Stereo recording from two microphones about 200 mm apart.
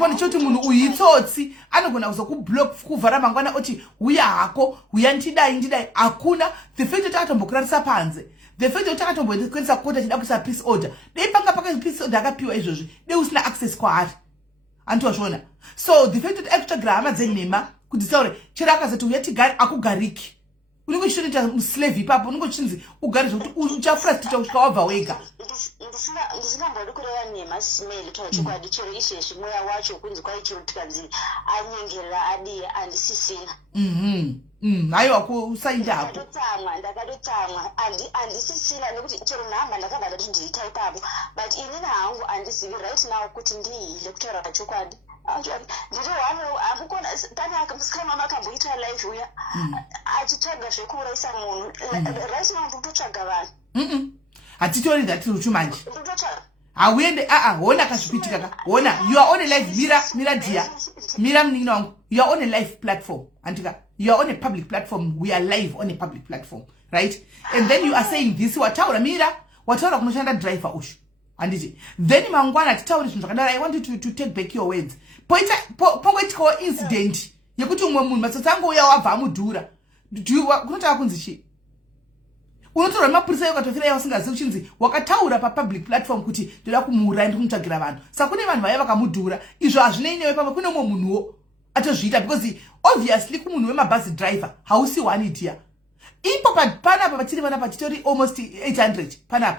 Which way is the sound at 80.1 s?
Centre (ahead or behind).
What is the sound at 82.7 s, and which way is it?
Speech, centre (ahead or behind).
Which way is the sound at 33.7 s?
Centre (ahead or behind).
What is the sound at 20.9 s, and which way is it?
A woman's voice, centre (ahead or behind).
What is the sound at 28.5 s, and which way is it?
Speech, 30° left (ahead or behind).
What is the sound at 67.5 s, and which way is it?
Speech, centre (ahead or behind).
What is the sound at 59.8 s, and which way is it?
Speech, centre (ahead or behind).